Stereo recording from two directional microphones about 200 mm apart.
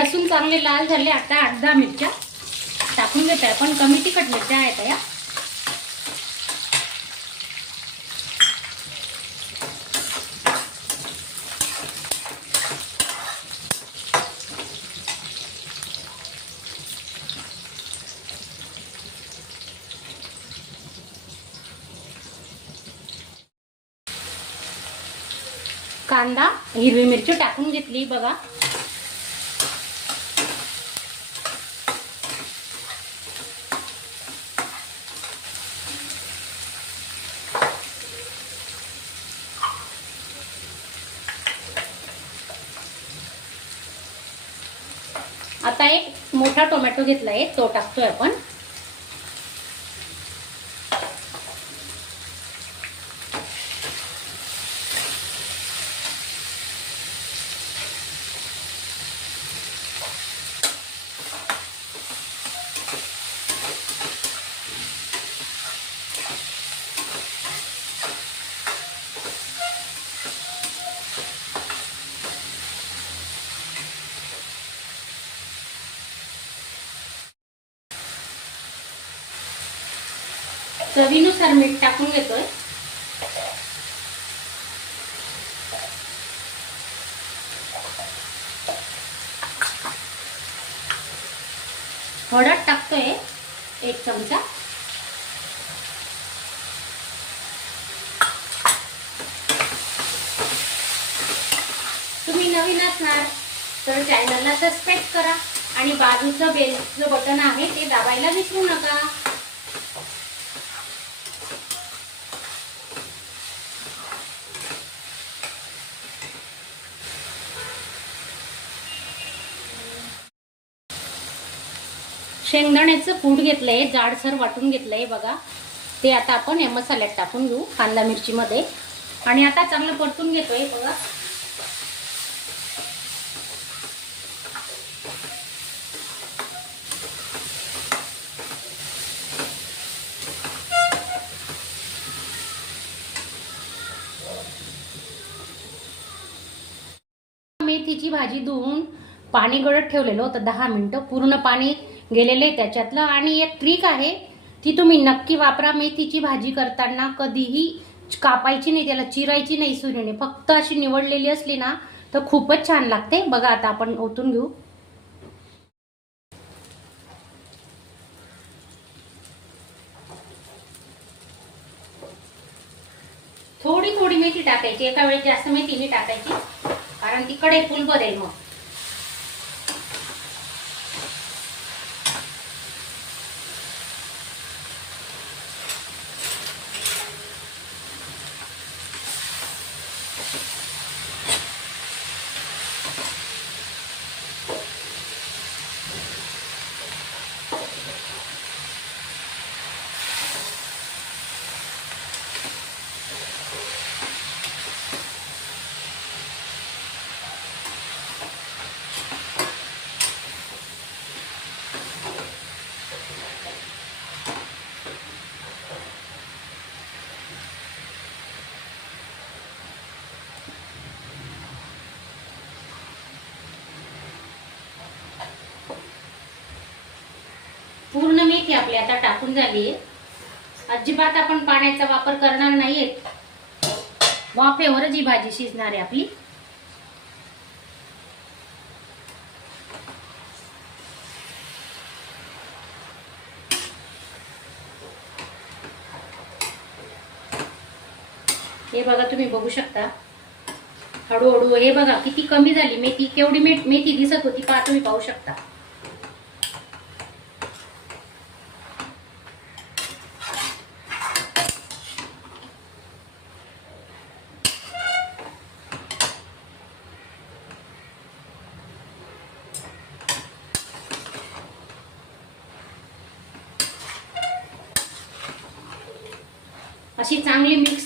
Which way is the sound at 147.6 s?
20° right (ahead or behind).